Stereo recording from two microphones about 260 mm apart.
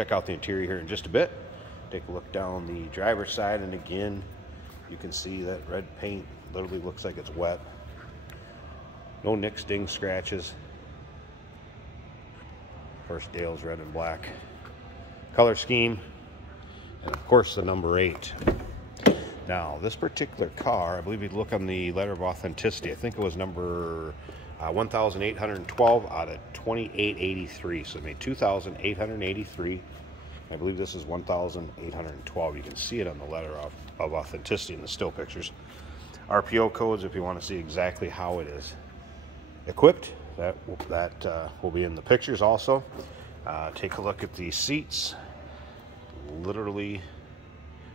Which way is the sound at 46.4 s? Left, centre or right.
Centre.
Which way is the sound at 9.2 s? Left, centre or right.
Centre.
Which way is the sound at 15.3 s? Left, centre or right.
Centre.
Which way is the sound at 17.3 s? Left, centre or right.
Centre.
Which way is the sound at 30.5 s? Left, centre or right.
Centre.